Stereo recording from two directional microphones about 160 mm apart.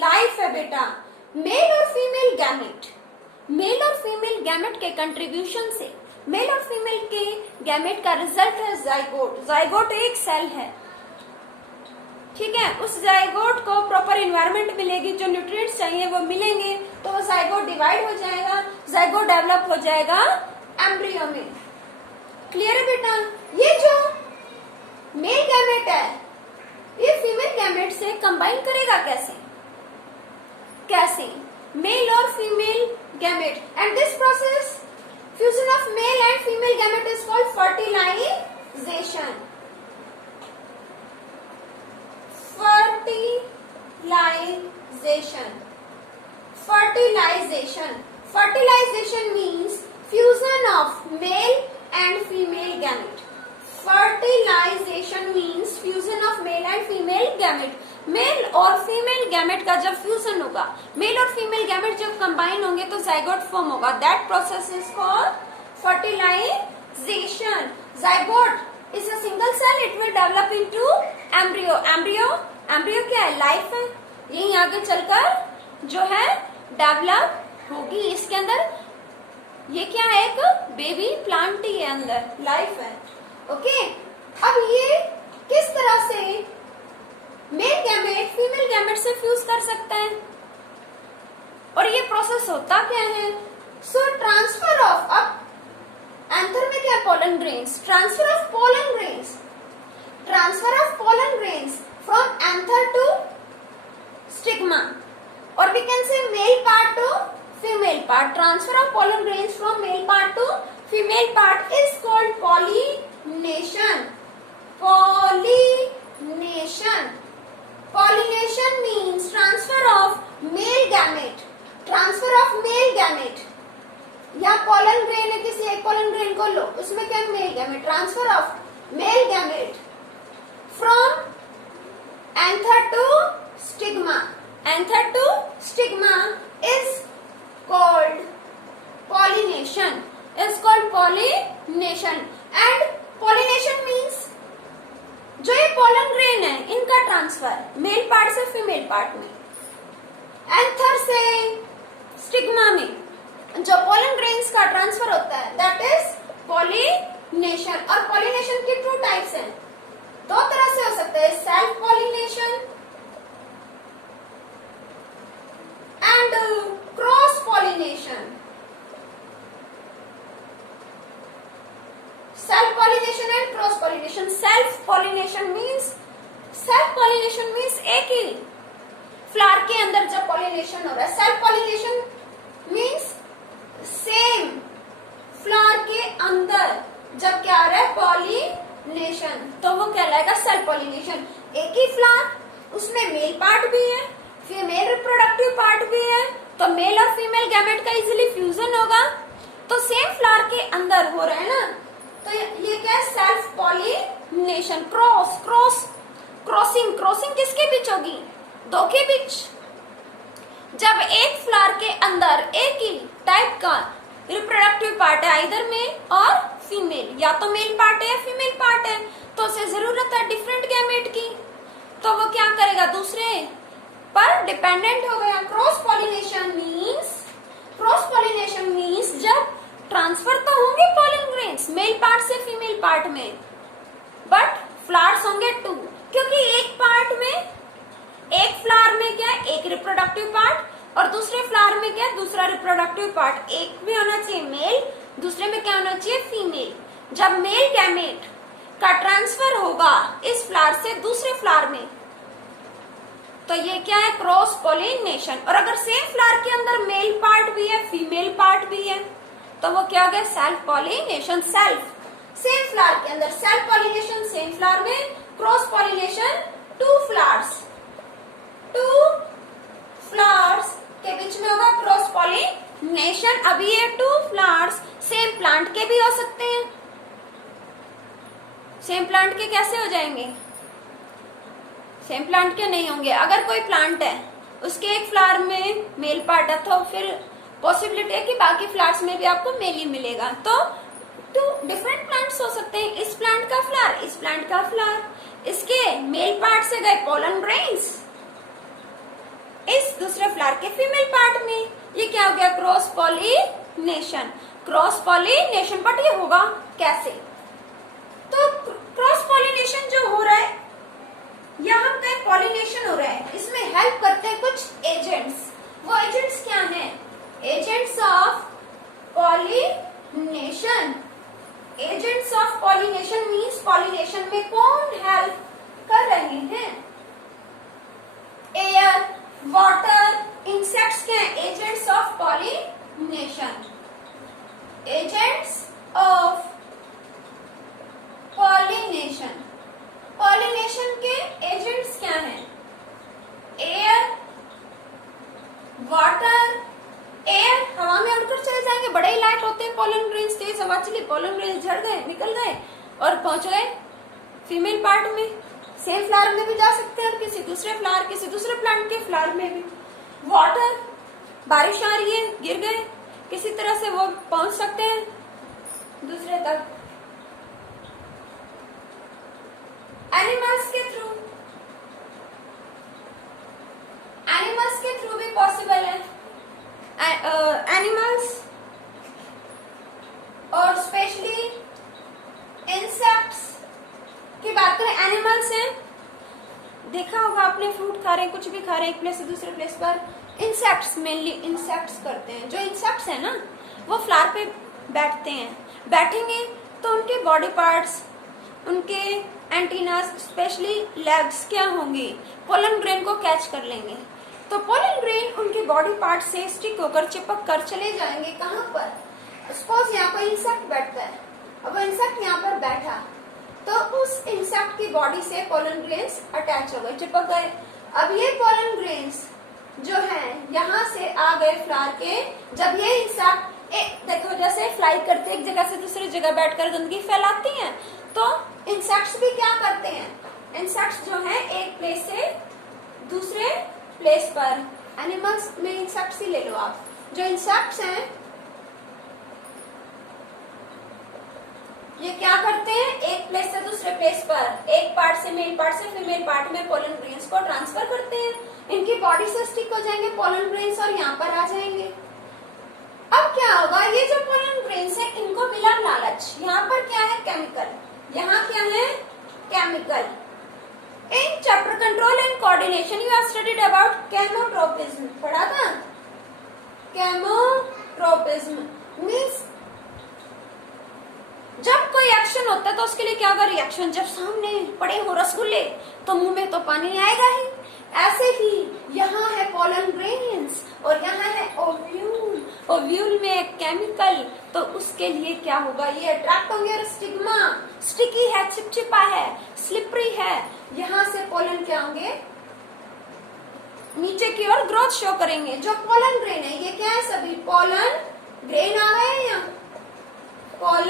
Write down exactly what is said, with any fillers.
Life है बेटा, mail और फीमेल गैमेट। मेल और फीमेल गैमेट के कंट्रीब्यूशन से मेल और फीमेल के गैमेट का रिजल्ट है जाइगोट। जाइगोट एक सेल है, ठीक है। उस जाइगोट को प्रॉपर एनवायरनमेंट मिलेगी, जो न्यूट्रिएंट्स चाहिए वो मिलेंगे, तो वो जाइगोट डिवाइड हो जाएगा, जाइगोट डेवलप हो जाएगा एम्ब्रियो में। क्लियर है बेटा? ये जो मेल गैमेट है ये फीमेल गैमेट से कंबाइन करेगा कैसे कैसे मेल और female gamete, and this process fusion of male and female gamete is called fertilisation. Fertilisation fertilisation fertilisation means fusion of male and female gamete. Fertilisation means fusion of male and female gamete. Mail और female gamete का जब fusion होगा, mail और female gamete जब combine होंगे तो zygote form होगा। That process is called fertilisation. Zygote is a single cell, it will develop into embryo. Embryo embryo क्या है? लाइफ है, यही आगे चलकर जो है डेवलप होगी। इसके अंदर ये क्या है? एक बेबी प्लांट ही है, अंदर लाइफ है। ओके, अब ये किस तरह से मेल गैमेट फीमेल गैमेट से फ्यूज कर सकते हैं और ये प्रोसेस होता क्या है? सो ट्रांसफर ऑफ, अब एंथर में क्या? Pollen grains. Transfer of pollen grains transfer of pollen grains from anther to stigma, और we can say male part two female part. Transfer of pollen grains from male part two female part is called pollination. Pollination Pollination means transfer of male gamete. Transfer of male gamete. या pollen grain है, किसी एक pollen grain को लो, उसमें क्या? male gamete. Transfer of male gamete from anther to stigma. Anther to stigma is called pollination. Is called pollination. And pollination means जो ये pollen grain है इनका ट्रांसफर मेल पार्ट से फीमेल पार्ट में, anther से स्टिग्मा में जो pollen grains का ट्रांसफर होता है दैट इज पॉलिनेशन। और पॉलिनेशन की टू टाइप्स हैं, दो तरह से हो सकता है, self pollination and cross pollination. Self pollination and cross pollination. Self pollination means self pollination means एक ही फ्लावर के अंदर जब pollination हो रहा है। Self pollination means same flower के अंदर जब क्या हो रहा है? pollination, तो वो कहलाएगा self pollination। एक ही फ्लावर, उसमें मेल पार्ट भी है, फीमेल रिप्रोडक्टिव पार्ट भी है, तो मेल और फीमेल गैमेट का इजिली फ्यूजन होगा, तो सेम फ्लावर के अंदर हो रहा है ना, तो ये क्या है? Self pollination. Cross cross crossing crossing किसके बीच होगी? दो के बीच। जब एक फ्लावर के अंदर एक ही टाइप का रिप्रोडक्टिव पार्ट है, आइदर मेल और फीमेल, या तो मेल पार्ट है या फीमेल पार्ट है, तो उसे जरूरत है डिफरेंट गैमेट की, तो वो क्या करेगा? दूसरे पर डिपेंडेंट हो गया। Cross pollination means cross pollination means जब ट्रांसफर तो होंगे पोलन ग्रेन्स मेल पार्ट से फीमेल पार्ट में, बट फ्लावर्स होंगे टू, क्योंकि एक पार्ट में, एक फ्लावर में क्या है? एक रिप्रोडक्टिव पार्ट, और दूसरे फ्लावर में क्या है? दूसरा रिप्रोडक्टिव पार्ट। एक में होना चाहिए मेल, दूसरे में क्या होना चाहिए? फीमेल। जब मेल गैमेट का ट्रांसफर होगा इस फ्लावर से दूसरे फ्लावर में, तो ये क्या है, क्रॉस पोलिनेशन। और अगर सेम फ्लावर के अंदर मेल पार्ट भी है फीमेल पार्ट भी है तो वो क्या हो गया, self pollination. Self same flower के अंदर सेल्फ पोलिनेशन सेम फ्लावर में, cross pollination to flowers to flowers के बीच में होगा क्रॉस पोलिनेशन। अभी ये टू फ्लावर्स सेम प्लांट के भी हो सकते हैं, सेम प्लांट के कैसे हो जाएंगे, सेम प्लांट के नहीं होंगे। अगर कोई प्लांट है उसके एक फ्लावर में मेल पार्ट है तो फिर पॉसिबिलिटी है कि बाकी फ्लावर्स में भी आपको मेल ही मिलेगा। तो टू डिफरेंट प्लांट्स हो सकते हैं, इस प्लांट का फ्लावर इस प्लांट का फ्लावर, इसके मेल पार्ट से गए पोलन ग्रेन्स इस दूसरे फ्लावर के फीमेल पार्ट में, ये क्या हो गया, cross pollination. Cross pollination but ये होगा कैसे, तो क्रॉस पोलिनेशन जो हो रहा है यहाँ कहीं पोलिनेशन हो रहा है, इसमें हेल्प करते हैं कुछ एजेंट्स। वो एजेंट्स क्या हैं, agents of pollination. Agents of pollination means pollination में कौन हेल्प कर रहे हैं, एयर, वाटर, इंसेक्ट्स के agents of pollination. Agents of pollination, pollination के एजेंट्स क्या हैं, एयर, वाटर। एयर हवा में उड़कर चले जाएंगे, बड़े ही लाइट होते हैं पोलन ग्रेन्स, तेज हवा चली पोलन ग्रेन्स झड़ गए निकल गए और पहुंच गए फीमेल पार्ट में। सेम फ्लावर में भी जा सकते हैं और किसी दूसरे फ्लावर किसी दूसरे प्लांट के फ्लावर में भी। वाटर, बारिश आ रही है गिर गए, किसी तरह से वो पहुंच सकते हैं दूसरे तक। एनिमल्स के थ्रू, एनिमल्स के थ्रू भी पॉसिबल है। एनिमल्स और स्पेशली इंसेक्ट्स की बात करें, एनिमल्स हैं, देखा होगा आपने फ्रूट खा रहे हैं कुछ भी खा रहे हैं एक प्लेस से दूसरे प्लेस पर। इंसेक्ट्स मेनली इंसेक्ट्स करते हैं, जो इंसेक्ट्स है ना वो फ्लावर पे बैठते हैं, बैठेंगे तो उनके बॉडी पार्ट्स, उनके एंटीनास स्पेशली लेग्स क्या होंगे, पोलन ग्रेन को कैच कर लेंगे। तो पोलन ग्रेन उनके बॉडी पार्ट से स्टिक होकर चिपक कर चले जाएंगे कहाँ पर, सपोज यहाँ पर इंसेक्ट बैठता है, अब इंसेक्ट यहाँ पर बैठा तो उस इंसेक्ट की बॉडी से पोलन ग्रेन्स अटैच हो गए, चिपक गए। अब ये पोलन ग्रेन्स जो है यहाँ से आ गए फ्लावर के, जब ये इंसेक्ट देखो जैसे फ्लाई करते एक जगह से दूसरी जगह बैठकर गंदगी फैलाती हैं, तो इंसेक्ट्स भी क्या करते हैं, इंसेक्ट्स जो है एक प्लेस से दूसरे प्लेस पर, एनिमल्स में इंसेक्ट्स ही ले लो आप, जो इंसेक्ट्स हैं ये क्या करते हैं, एक प्लेस से दूसरे प्लेस पर एक पार्ट से मेल पार्ट से फीमेल पार्ट में पोलन ग्रेन्स को ट्रांसफर करते हैं। इनकी बॉडी से स्टिक हो जाएंगे पोलन ग्रेन्स और यहाँ पर आ जाएंगे। अब क्या होगा, ये जो पोलन ग्रेन्स है इनको मिला लालच, यहाँ पर क्या है केमिकल, यहाँ क्या है chemical. In chapter control and coordination you have studied about केमोट्रोपिज्म, पढ़ा था। केमोट्रोपिज्म मीन्स जब कोई एक्शन होता है तो उसके लिए क्या होगा रिएक्शन, जब सामने पड़े हो रसगुल्ले तो मुंह में तो पानी आएगा ही। ऐसे ही यहाँ है पोलन ग्रेन्स और यहाँ है ओव्यूल, ओव्यूल में एक केमिकल, तो उसके लिए क्या होगा, ये अट्रैक्ट होंगे और स्टिग्मा, स्टिकी है, चिपचिपा है, स्लिपरी है, यहाँ से पोलन क्या होंगे नीचे की ओर ग्रोथ शो करेंगे। जो पोलन ग्रेन है ये क्या है, सभी पोलन ग्रेन आ गए यहाँ, पोलन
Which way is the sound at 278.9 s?
Centre (ahead or behind).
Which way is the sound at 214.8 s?
Centre (ahead or behind).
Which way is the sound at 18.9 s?
20° left (ahead or behind).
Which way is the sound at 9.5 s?
15° left (ahead or behind).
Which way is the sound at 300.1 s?
10° right (ahead or behind).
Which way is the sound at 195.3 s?
15° left (ahead or behind).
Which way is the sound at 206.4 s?
Centre (ahead or behind).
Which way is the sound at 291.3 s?
20° left (ahead or behind).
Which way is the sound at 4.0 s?
10° left (ahead or behind).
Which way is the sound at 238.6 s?
10° right (ahead or behind).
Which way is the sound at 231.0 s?
Centre (ahead or behind).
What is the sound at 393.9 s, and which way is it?
A woman's voice, centre (ahead or behind).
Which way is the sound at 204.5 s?
35° left (ahead or behind).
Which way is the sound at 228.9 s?
35° left (ahead or behind).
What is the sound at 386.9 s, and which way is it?
A woman's voice, 10° left (ahead or behind).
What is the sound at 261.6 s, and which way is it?
A woman's voice, 15° left (ahead or behind).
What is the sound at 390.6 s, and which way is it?
A woman's voice, 10° left (ahead or behind).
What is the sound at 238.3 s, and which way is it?
Speech, 10° right (ahead or behind).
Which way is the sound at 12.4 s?
10° left (ahead or behind).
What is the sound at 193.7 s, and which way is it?
A child's voice, 20° left (ahead or behind).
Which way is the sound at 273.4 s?
5° left (ahead or behind).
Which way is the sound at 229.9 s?
10° left (ahead or behind).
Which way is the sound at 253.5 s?
Centre (ahead or behind).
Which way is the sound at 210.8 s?
Centre (ahead or behind).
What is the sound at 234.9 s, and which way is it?
Speech, 10° right (ahead or behind).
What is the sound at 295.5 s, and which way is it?
A woman's voice, centre (ahead or behind).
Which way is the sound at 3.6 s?
30° left (ahead or behind).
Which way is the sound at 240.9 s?
5° right (ahead or behind).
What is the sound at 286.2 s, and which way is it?
A woman's voice, 5° left (ahead or behind).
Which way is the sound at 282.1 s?
5° left (ahead or behind).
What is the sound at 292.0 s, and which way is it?
A woman's voice, centre (ahead or behind).